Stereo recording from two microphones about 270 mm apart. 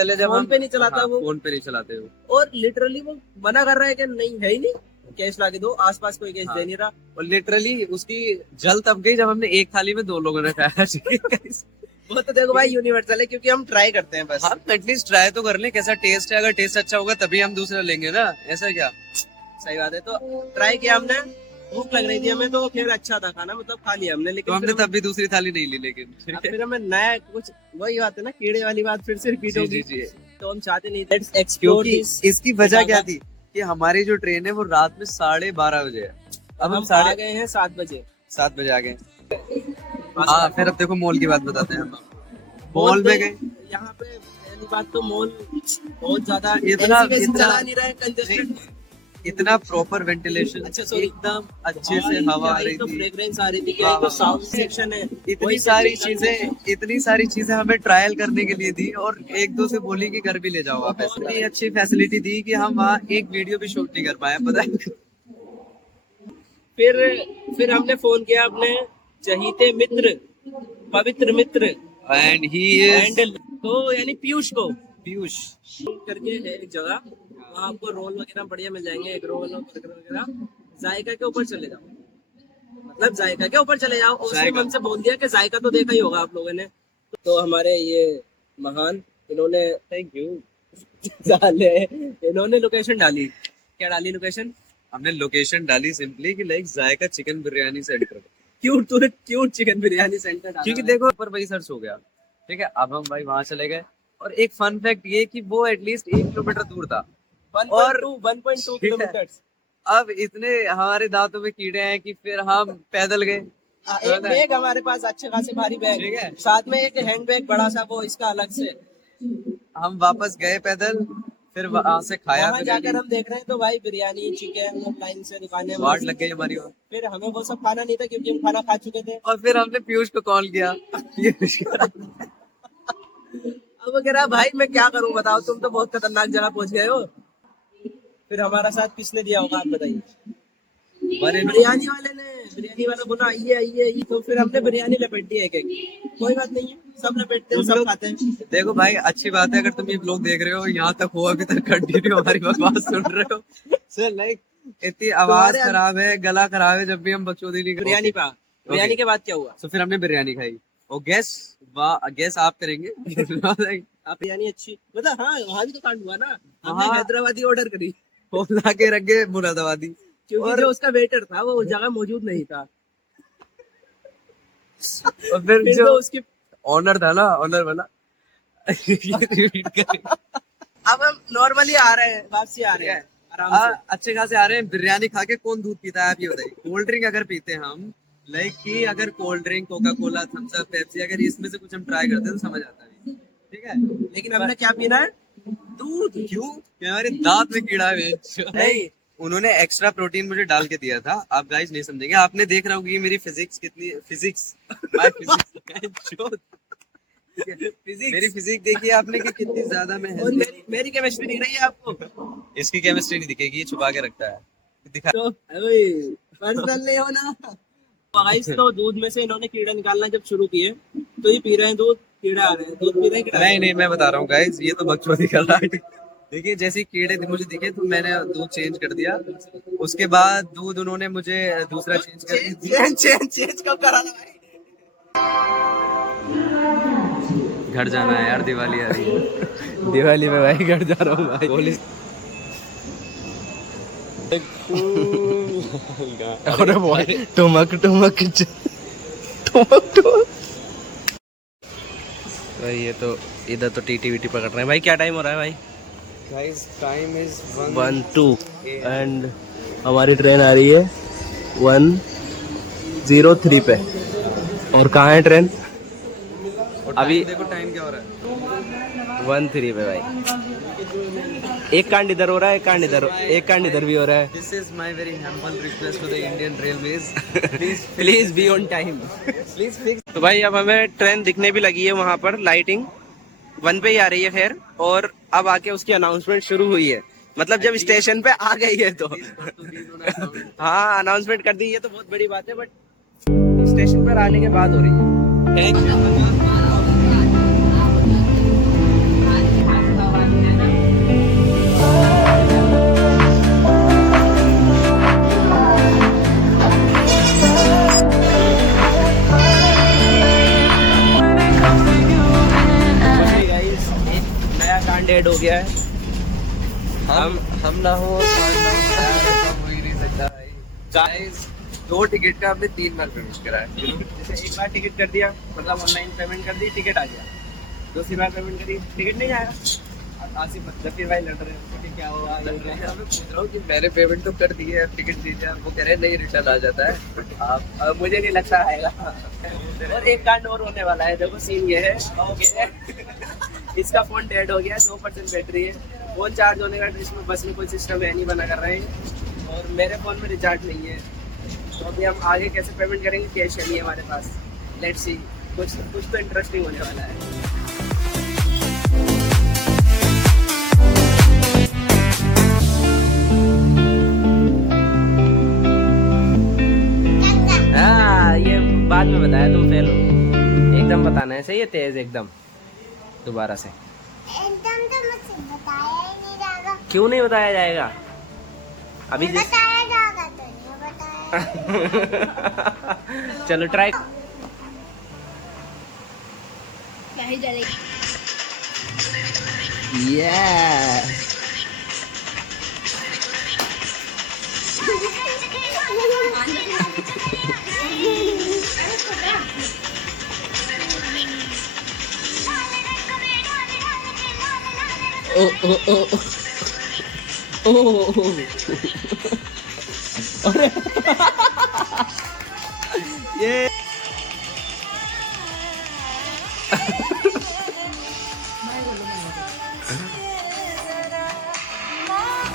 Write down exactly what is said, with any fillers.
पहले जब फोन पे नहीं चलाता वो फोन पे नहीं चलाते वो और लिटरली वो मना कर रहा है कि नहीं है ही नहीं कैश ला के दो, आसपास कोई कैश दे नहीं रहा। और लिटरली उसकी जल तब गई जब हमने एक थाली में दो लोगों ने खाया। वो तो देखो भाई यूनिवर्सल है क्योंकि हम ट्राई करते हैं बस। हम एटलीस्ट ट्राई तो कर ले कैसा टेस्ट है, अगर टेस्ट अच्छा होगा तभी हम दूसरा लेंगे ना, ऐसा क्या। सही बात है। तो ट्राई किया हमने, भूख लग रही थी हमें तो फिर अच्छा था खाना, मतलब खा लिया हमने। लेकिन तो हमने तब भी दूसरी थाली नहीं ली, लेकिन फिर हमें नया कुछ, वही बात है ना कीड़े वाली बात फिर से रिपीट होगी। तो हम चाहते नहीं थे एक्सप्लोर। इसकी वजह क्या थी कि हमारी जो ट्रेन है वो रात में साढ़े बारह बजे है। अब हम साढ़े गए हैं सात बजे सात बजे आ गए। हाँ फिर अब देखो मॉल की बात बताते हैं। हम मॉल में गए, यहाँ पे पहली बात तो मॉल बहुत ज्यादा इतना चला नहीं रहा है, कंजेस्टेड, इतना प्रॉपर वेंटिलेशन, अच्छा एकदम अच्छे से हवा आ रही थी, फ्रेग्रेंस आ रही थी, तो साउंड सेक्शन है, इतनी सारी चीजें इतनी सारी चीजें हमें ट्रायल करने के लिए दी और एक दो से बोली कि घर भी ले जाओ आप। इतनी अच्छी फैसिलिटी थी कि हम वहाँ एक वीडियो भी शूट नहीं कर पाए, पता है। फिर फिर हमने फोन किया अपने चहीते मित्र, पवित्र मित्र, एंड ही इज तो यानी पीयूष को, पीयूष करके है एक जगह, वहाँ आपको रोल वगैरह बढ़िया मिल जाएंगे, एक रोल और बर्गर वगैरह। जायका के ऊपर चले जाओ, मतलब जायका के ऊपर चले जाओ। उसने मन से बोल दिया कि जायका तो देखा ही होगा आप लोगों ने। तो हमारे ये महान इन्होंने थैंक यू डाले, इन्होंने लोकेशन डाली। क्या डाली लोकेशन? हमने लोकेशन डाली सिंपली कि लाइक जायका चिकन बिरयानी सेंटर। क्यूट, तूने क्यूट चिकन बिरयानी सेंटर डाला, क्योंकि देखो ऊपर वही सर्च हो गया। ठीक है, अब हम भाई वहाँ चले गए और एक फन फैक्ट ये कि वो एटलीस्ट एक किलोमीटर दूर था और वन पॉइंट टू किलोमीटर। अब इतने हमारे दांतों में कीड़े हैं कि फिर हम पैदल गए। एक बैग हमारे पास अच्छे खासे भारी बैग, ठीक है, साथ में एक हैंड बैग बड़ा सा, वो इसका अलग से। हम वापस गए पैदल, फिर वहाँ से खाया। वहाँ जाकर हम देख रहे हैं तो भाई बिरयानी चिकन लाइन से दुकानें वाट लग गई हमारी। फिर हमें वो सब खाना नहीं था क्योंकि हम खाना खा चुके थे। और फिर हमने पीयूष को कॉल किया। अब कह भाई मैं क्या करूं बताओ, तुम तो बहुत खतरनाक जगह पहुंच गए हो। फिर हमारा साथ किसने दिया होगा आप बताइए? बिरयानी वाले ने। बिरयानी वाला बोला आइए आइए, तो फिर हमने बिरयानी लपेट दी एक एक। कोई बात नहीं है, सब लपेटते हैं, सब खाते हैं। देखो भाई अच्छी बात है अगर तुम ये ब्लॉग देख रहे हो, यहाँ तक हो अभी तक कंटिन्यू हमारी बकवास सुन रहे हो। सर लाइक इतनी आवाज खराब है, गला खराब है जब भी हम बकचोदी नहीं। बिरयानी पा बिरयानी के बाद क्या हुआ? तो फिर हमने बिरयानी खाई और गैस गैस आप करेंगे। आप बिरयानी अच्छी, मतलब हाँ वहाँ भी तो कांड हुआ ना, हमने हैदराबादी ऑर्डर करी, ला के रख गए मुरादाबादी, क्योंकि जो उसका वेटर था वो उस जगह मौजूद नहीं था। और फिर, फिर जो तो उसके ऑनर था ना, ऑनर वाला अब हम नॉर्मली आ रहे हैं, वापसी आ रहे हैं आराम से, अच्छे खासे आ रहे हैं। बिरयानी खा के कौन दूध पीता है आप ये बताइए? कोल्ड ड्रिंक अगर पीते हैं हम, लाइक कि अगर cold drink Coca Cola Thums up Pepsi अगर इसमें से कुछ हम ट्राई करते हैं तो समझ आता है, ठीक है। लेकिन हमने क्या पीना है? दूध। क्यों? हमारे दांत में कीड़ा है। नहीं, उन्होंने एक्स्ट्रा प्रोटीन मुझे डाल के दिया था। आप गाइस नहीं समझेंगे, आपने देख रहा होगी मेरी फिजिक्स कितनी फिजिक्स मेरी फिजिक्स देखिए आपने कि कितनी ज्यादा मैं और मेरी मेरी केमिस्ट्री दिख रही है आपको? इसकी केमिस्ट्री नहीं दिखेगी, ये छुपा के रखता है। दिखा तो पर्सनल नहीं हो ना गाइस। तो दूध में से इन्होंने कीड़ा निकालना जब शुरू किए तो ये पी रहे हैं दूध, कीड़ा आ रहे हैं, दूध पी रहे हैं। नहीं नहीं मैं बता रहा हूँ गाइस, ये तो बकचोदी कर रहा है। देखिए जैसे कीड़े मुझे दिखे तो मैंने दूध चेंज कर दिया, उसके बाद दूध उन्होंने मुझे दूसरा चेंज कर दिया। चेंज चेंज चेंज कब कराना भाई? घर जाना है यार, दिवाली आ रही है। दिवाली में भाई घर जा रहा हूँ भाई। पुलिस अरे भाई टुमक टुमक टुमक टुमक भाई, ये तो इधर तो टीटी वीटी पकड़ रहे हैं भाई। क्या टाइम हो रहा है भाई? Guys, time is one two and हमारी ट्रेन आ रही है वन जीरो थ्री पे। और कहाँ है ट्रेन? अभी देखो टाइम क्या हो रहा है, वन थ्री पे भाई। एक कांड इधर हो रहा है, एक कांड इधर, एक कांड इधर भी हो रहा है। This is my very humble request to the Indian Railways. Please, please be on time. Please fix. तो भाई अब हमें ट्रेन दिखने भी लगी है, वहाँ पर लाइटिंग वन पे ही आ रही है खैर, और अब आके उसकी अनाउंसमेंट शुरू हुई है, मतलब जब स्टेशन पे आ गई है तो हाँ अनाउंसमेंट कर दी है तो बहुत बड़ी बात है, बट स्टेशन पर आने के बाद हो रही है। डेड हो गया है, हम हम ना हो हो ही नहीं सकता भाई। गाइस दो टिकट का हमने तीन बार पेमेंट करा है। जैसे एक बार टिकट कर दिया, मतलब ऑनलाइन पेमेंट कर दी, टिकट आ गया। दूसरी बार पेमेंट करी, टिकट नहीं आया। अब आसिफ जफीर भाई लड़ रहे हैं क्या हुआ, मैं पूछ रहा हूँ कि मैंने पेमेंट तो कर दी है, टिकट दी है, वो कह रहे हैं नहीं रिटर्न आ जाता है। आप अब मुझे नहीं लगता आएगा। और एक कांड और होने वाला है, देखो सीन ये है, इसका फोन डेड हो गया, दो परसेंट बैटरी है, फोन चार्ज होने का इसमें बस में कोई सिस्टम है नहीं बना कर रहे हैं, और मेरे फ़ोन में रिचार्ज नहीं है। तो अभी हम आगे कैसे पेमेंट करेंगे, कैश नहीं है हमारे पास। लेट्स सी, कुछ कुछ तो इंटरेस्टिंग होने वाला है। हाँ ये बाद में बताया, तुम फेल हो, एकदम बताना है सही है, तेज एकदम दोबारा से एकदम। तो मुझे बताया ही नहीं जाएगा। क्यों नहीं बताया जाएगा? अभी जिस... बताया जाएगा तो नहीं बताया। चलो ट्राई। नहीं जलेगी। Yeah. Oh oh oh oh oh अरे ये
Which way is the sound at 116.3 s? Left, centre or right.
Centre.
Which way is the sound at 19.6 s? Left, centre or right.
Centre.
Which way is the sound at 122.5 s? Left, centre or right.
Centre.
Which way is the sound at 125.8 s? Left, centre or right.
Centre.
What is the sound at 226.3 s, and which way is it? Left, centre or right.
Speech, centre.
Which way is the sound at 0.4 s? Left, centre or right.
Centre.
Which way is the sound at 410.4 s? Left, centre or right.
Centre.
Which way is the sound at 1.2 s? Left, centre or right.
Centre.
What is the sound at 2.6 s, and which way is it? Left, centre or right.
Speech, centre.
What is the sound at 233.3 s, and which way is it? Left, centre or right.
A man's voice, left.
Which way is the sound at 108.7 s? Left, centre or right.
Centre.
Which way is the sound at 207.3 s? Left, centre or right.
Centre.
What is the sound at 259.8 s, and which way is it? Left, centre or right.
Speech, centre.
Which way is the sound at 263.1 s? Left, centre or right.
Centre.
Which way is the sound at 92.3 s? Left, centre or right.
Centre.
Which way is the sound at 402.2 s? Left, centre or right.
Centre.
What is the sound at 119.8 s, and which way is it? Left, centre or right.
Speech, centre.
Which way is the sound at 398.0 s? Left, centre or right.
Centre.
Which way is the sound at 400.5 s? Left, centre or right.
Centre.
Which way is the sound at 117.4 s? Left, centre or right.
Centre.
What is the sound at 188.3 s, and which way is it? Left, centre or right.
Speech, centre.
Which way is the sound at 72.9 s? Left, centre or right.
Left.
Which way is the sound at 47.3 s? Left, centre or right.
Centre.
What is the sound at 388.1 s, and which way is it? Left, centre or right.
Music, centre.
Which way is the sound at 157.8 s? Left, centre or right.
Centre.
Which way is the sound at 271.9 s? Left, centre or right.
Centre.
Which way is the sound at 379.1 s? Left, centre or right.
Centre.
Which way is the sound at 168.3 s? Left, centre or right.
Centre.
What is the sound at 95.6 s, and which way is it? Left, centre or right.
Speech, right.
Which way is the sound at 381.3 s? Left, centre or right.
Centre.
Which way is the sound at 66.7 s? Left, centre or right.
Centre.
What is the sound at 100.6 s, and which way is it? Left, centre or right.
Speech, centre.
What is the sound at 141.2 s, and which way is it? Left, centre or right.
Speech, centre.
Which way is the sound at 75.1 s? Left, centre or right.
Centre.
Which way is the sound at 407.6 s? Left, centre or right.
Left.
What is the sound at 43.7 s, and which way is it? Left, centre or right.
A man's voice, centre.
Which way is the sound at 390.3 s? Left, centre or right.
Left.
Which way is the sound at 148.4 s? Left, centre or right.
Centre.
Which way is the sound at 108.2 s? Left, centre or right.
Centre.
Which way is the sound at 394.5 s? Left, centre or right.
Centre.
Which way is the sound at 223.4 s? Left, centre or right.
Centre.